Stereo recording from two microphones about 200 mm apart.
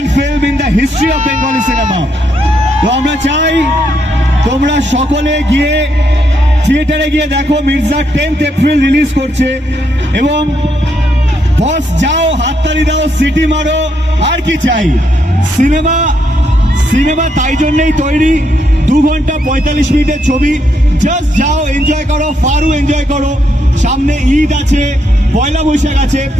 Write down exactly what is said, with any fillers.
film in the history of Bengali cinema. তো আমরা চাই তোমরা সকলে গিয়ে থিয়েটারে গিয়ে দেখো মির্জা টেন্থ এপ্রিল রিলিজ করছে এবং বস যাও হাততালি দাও সিটি মারো আর কি চাই সিনেমা সিনেমা তাই জন্যই তৈরি দু ঘন্টা পঁয়তাল্লিশ মিনিটের ছবি জাস্ট যাও এনজয় করো ফারু এনজয় করো সামনে ঈদ আছে পয়লা বৈশাখ আছে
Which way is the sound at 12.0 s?
65° right (ahead or behind).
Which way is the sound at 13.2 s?
65° right (ahead or behind).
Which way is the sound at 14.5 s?
65° right (ahead or behind).